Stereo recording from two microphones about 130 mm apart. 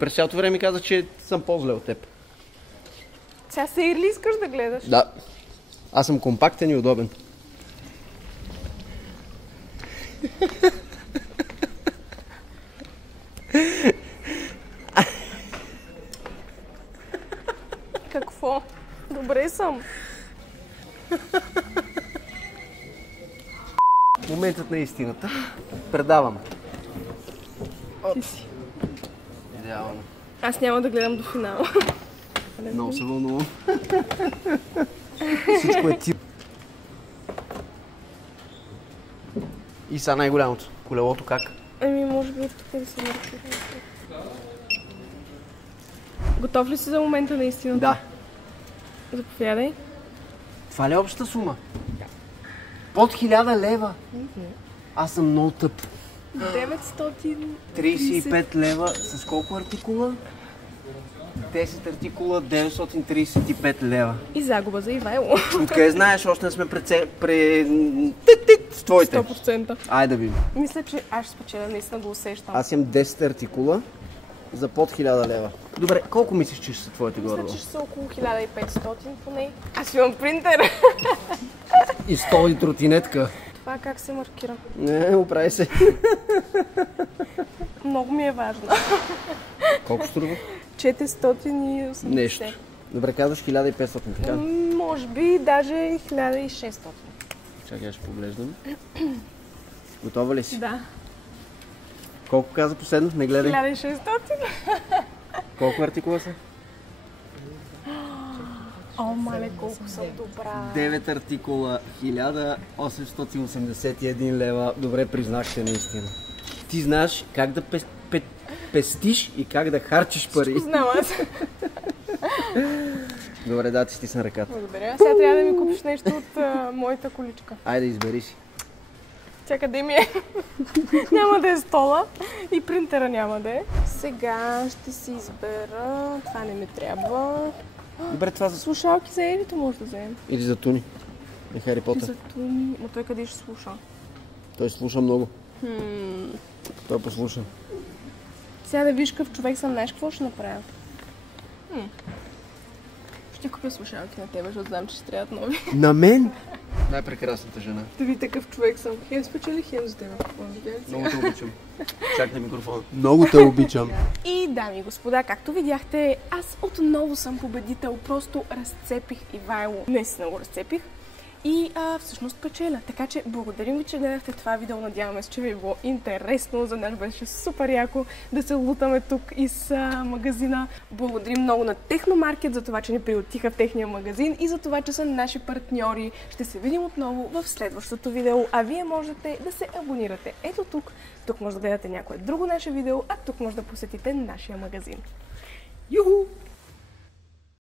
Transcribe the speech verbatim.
През цялото време каза, че съм по-зле от теб. Сега Сеир ли искаш да гледаш? Да. Аз съм компактен и удобен. Какво? Добре съм. Моментът на истината. Предавам. Ти си. Идеално. Аз няма да гледам до финала. Много се вълнувам. Всичко е тип. И са най-голямото. Колелото как? Ами може би тук да се маркира. Готов ли си за момента на истината? Да. Заповядай. Това ли е общата сума? Да. Под хиляда лева? Mm-hmm. Аз съм много тъп. деветстотин тридесет и пет лева с колко артикула? десет артикула, деветстотин тридесет и пет лева. И загуба за Ивайло. Откъде знаеш, още не сме преце... пре... Тит-тит с твоите. сто процента. Айде да видим. Мисля, че аз ще спечеля, наистина го усещам. Аз имам десет артикула за под хиляда лева. Добре, колко мислиш, че ще са твоите горе? Мисля, че ще са около хиляда и петстотин поне. Аз имам принтер. И стол и тротинетка. Това как се маркира? Не, оправи се. Много ми е важно. Колко струва? четиристотин и осемдесет. Нещо. Добре, казваш хиляда и петстотин, така? Може би даже хиляда и шестстотин. Чакай, аз ще поглеждам. Готова ли си? Да. Колко каза последно? Не гледай. хиляда и шестстотин. Колко артикула са? О, мале, колко съм добра. девет артикула, хиляда осемстотин осемдесет и един лева. Добре, признахте наистина. Ти знаеш как да пес, пе, пестиш и как да харчиш пари. Знам аз. Добре, да, ти стисна ръката. Благодаря. Сега трябва да ми купиш нещо от а, моята количка. Айде, избери си. Тя къде ми е? Няма да е стола и принтера няма да е. Сега ще си избера. Това не ми трябва. Добре, това за... Слушалки за Евито може да вземем. Или за Туни. Не Хари Потър. За Туни. Но той къде ще слуша? Той слуша много. Хм... Той послуша. Сега да виж какъв човек съм, знаеш какво ще направя? Хм... Ще купя слушалки на тебе, защото знам, че ще трябват нови. На мен? Най-прекрасната жена. Да ви такъв човек съм. Хем спечели, хем за теб. Много те обичам. Чакай микрофона. Много те обичам. И дами и господа, както видяхте, аз отново съм победител. Просто разцепих Ивайло. Наистина го разцепих. И а, всъщност печеля. Така че благодарим ви, че гледахте това видео. Надяваме се, че ви е било интересно. За нас беше супер яко да се лутаме тук из а, магазина. Благодарим много на Техномаркет за това, че ни приютиха в техния магазин и за това, че са наши партньори. Ще се видим отново в следващото видео. А вие можете да се абонирате ето тук. Тук може да гледате някое друго наше видео, а тук може да посетите нашия магазин. Юху!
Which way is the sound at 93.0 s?
25° left (ahead or behind).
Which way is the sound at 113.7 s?
25° left (ahead or behind).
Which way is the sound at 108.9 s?
Centre (ahead or behind).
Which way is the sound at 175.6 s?
Centre (ahead or behind).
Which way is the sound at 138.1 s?
20° left (ahead or behind).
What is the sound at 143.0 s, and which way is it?
Speech, centre (ahead or behind).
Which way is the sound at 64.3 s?
15° left (ahead or behind).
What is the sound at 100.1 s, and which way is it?
Speech, 20° left (ahead or behind).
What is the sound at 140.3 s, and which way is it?
Speech, 40° left (ahead or behind).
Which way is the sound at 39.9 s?
Centre (ahead or behind).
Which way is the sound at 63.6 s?
5° right (ahead or behind).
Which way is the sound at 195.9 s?
5° left (ahead or behind).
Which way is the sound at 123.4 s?
Centre (ahead or behind).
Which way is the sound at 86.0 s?
20° left (ahead or behind).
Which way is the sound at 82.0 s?
10° left (ahead or behind).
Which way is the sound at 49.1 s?
5° left (ahead or behind).